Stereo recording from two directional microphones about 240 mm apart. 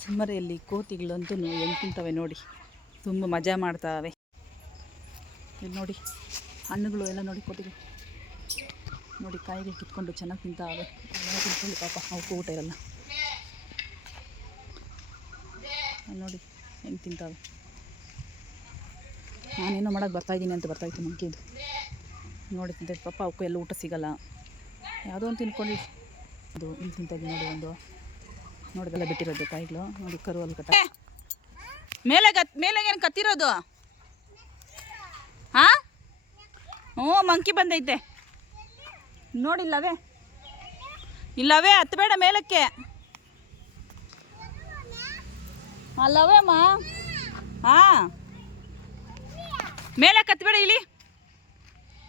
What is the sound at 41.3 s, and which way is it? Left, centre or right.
Speech, centre.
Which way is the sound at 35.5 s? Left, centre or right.
Centre.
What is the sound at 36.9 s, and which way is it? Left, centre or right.
Speech, centre.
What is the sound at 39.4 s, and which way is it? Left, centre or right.
A woman's voice, centre.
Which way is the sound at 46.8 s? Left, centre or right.
Right.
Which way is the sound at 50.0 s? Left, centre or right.
Centre.